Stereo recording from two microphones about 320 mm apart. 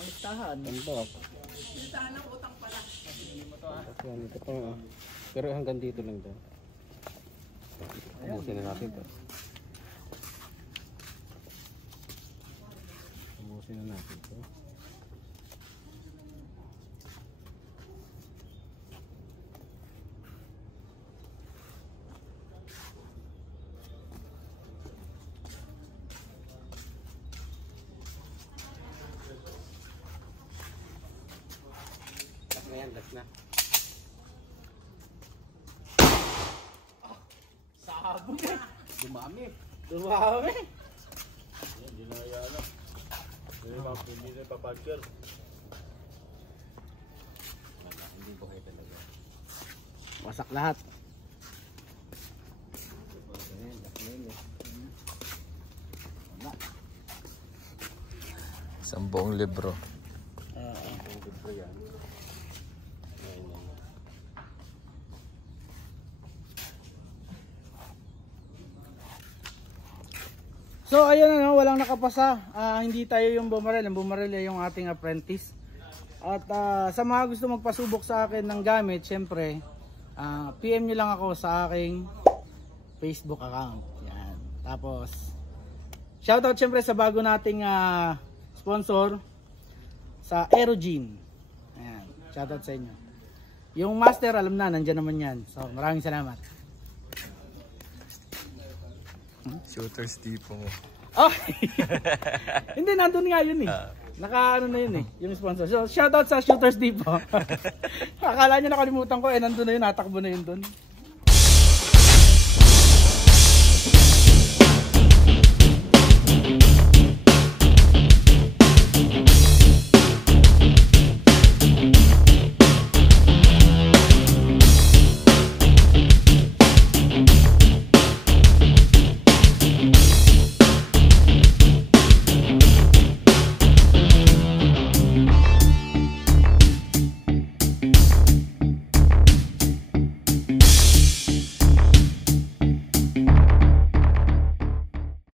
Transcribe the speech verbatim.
Listahan. Bundok. Listahan ng utang pala. Yan, ito pang, pero hanggang dito lang daw. Ubusin na natin ito. Ubusin na natin ito. Ayan, last na. Ah, sabog eh. Dumami. Dumami. Yan, dinaya na. Hindi na papadker. Wala, hindi buhay talaga. Wasak lahat. Ayan, last na yun eh. Wala. Isang buong libro. Uh, Isang libro yan. So ayun na, no, walang nakapasa, uh, hindi tayo yung bumaril, ang bumaril ay yung ating apprentice. At uh, sa mga gusto magpasubok sa akin ng gamit, syempre uh, P M nyo lang ako sa aking Facebook account. Yan. Tapos shoutout syempre sa bago nating uh, sponsor sa Aerogene. Ayan, shoutout sa inyo. Yung master alam na, nandyan naman yan. So maraming salamat. Shooters tipo mo. Oh! Hindi, nandun nga yun eh. Naka ano na yun eh, yung sponsor. So, shoutout sa Shooters Depot. Akala nyo nakalimutan ko, eh nandun na yun, natakbo na yun dun.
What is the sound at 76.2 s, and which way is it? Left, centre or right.
Speech, centre.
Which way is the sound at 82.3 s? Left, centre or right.
Centre.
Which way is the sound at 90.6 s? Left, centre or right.
Centre.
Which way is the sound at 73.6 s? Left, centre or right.
Centre.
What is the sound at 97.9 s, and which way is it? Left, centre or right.
Music, centre.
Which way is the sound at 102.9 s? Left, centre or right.
Centre.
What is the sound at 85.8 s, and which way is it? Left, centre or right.
A man's voice, centre.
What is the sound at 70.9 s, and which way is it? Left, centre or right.
A man's voice, centre.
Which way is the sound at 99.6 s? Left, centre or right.
Centre.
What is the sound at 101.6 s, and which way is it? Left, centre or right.
Chuckle, centre.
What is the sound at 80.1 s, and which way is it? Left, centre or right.
A man's voice, centre.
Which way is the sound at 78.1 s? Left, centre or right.
Centre.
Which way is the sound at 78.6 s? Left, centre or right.
Centre.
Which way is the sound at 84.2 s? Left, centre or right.
Centre.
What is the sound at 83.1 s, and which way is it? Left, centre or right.
A man's voice, centre.